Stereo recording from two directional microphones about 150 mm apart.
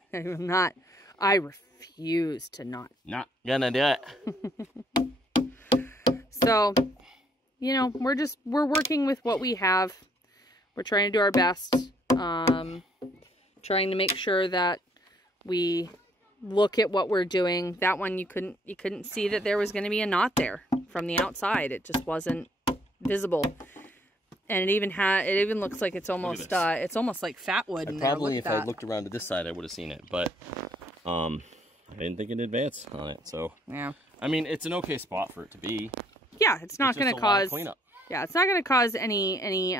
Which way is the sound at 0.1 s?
20° left (ahead or behind).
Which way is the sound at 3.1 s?
5° left (ahead or behind).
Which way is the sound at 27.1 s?
Centre (ahead or behind).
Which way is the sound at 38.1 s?
20° left (ahead or behind).